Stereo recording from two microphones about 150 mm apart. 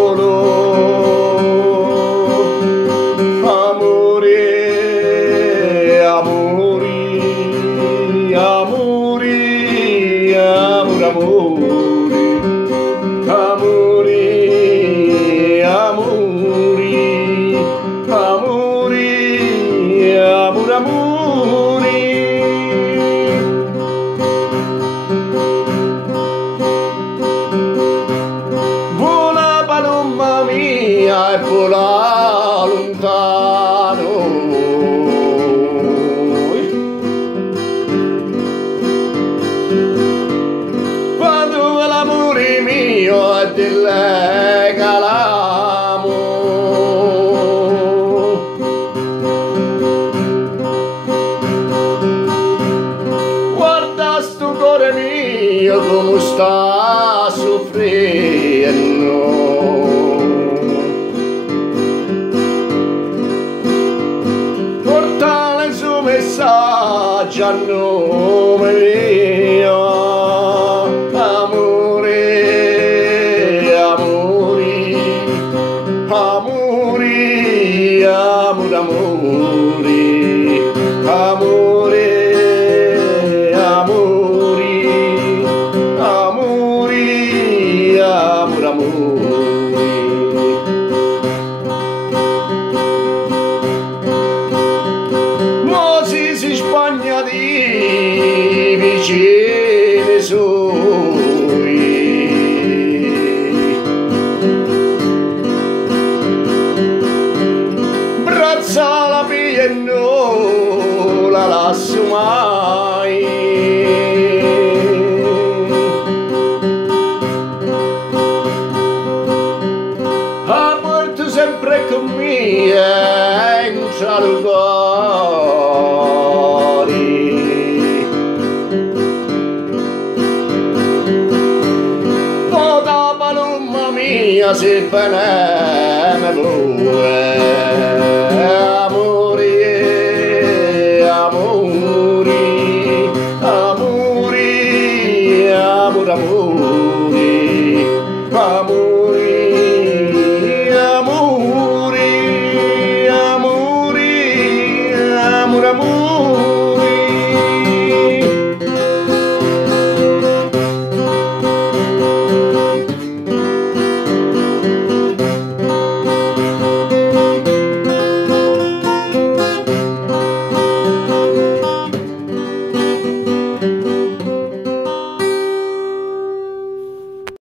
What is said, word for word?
Vola paloma mia e vola lontano. Quando l'amore mio è delega l'amo, guarda sto cuore mio come sta soffrendo. Porta il suo messaggio a nome mio. Amore, amori, amori, amor, amori, amore, amori, amori, amor, amori. Mosi si spagna di vicini suoi, braccia la pia e non la lascio mai. A porto sempre con me in salvari, toda paloma mia se bene me vuole. Amori, amori, amori, amor, amori, amori, amori, amori, amor, amori.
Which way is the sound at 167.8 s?
20° right (ahead or behind).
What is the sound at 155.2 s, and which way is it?
Music, centre (ahead or behind).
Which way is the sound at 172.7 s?
20° right (ahead or behind).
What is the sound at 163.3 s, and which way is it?
Guitar, 20° right (ahead or behind).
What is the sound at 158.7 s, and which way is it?
Music, 20° right (ahead or behind).